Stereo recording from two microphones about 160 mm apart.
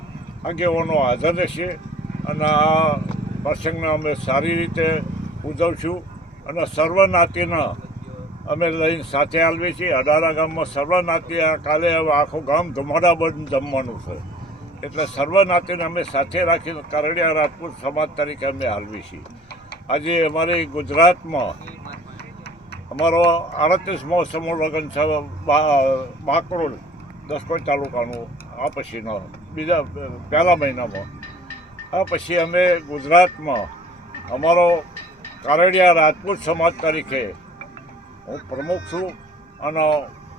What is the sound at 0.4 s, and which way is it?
Speech, 40° left (ahead or behind).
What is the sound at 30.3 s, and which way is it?
A man's voice, 40° left (ahead or behind).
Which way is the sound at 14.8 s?
40° left (ahead or behind).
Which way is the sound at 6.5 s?
35° left (ahead or behind).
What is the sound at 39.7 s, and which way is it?
A man's voice, 35° left (ahead or behind).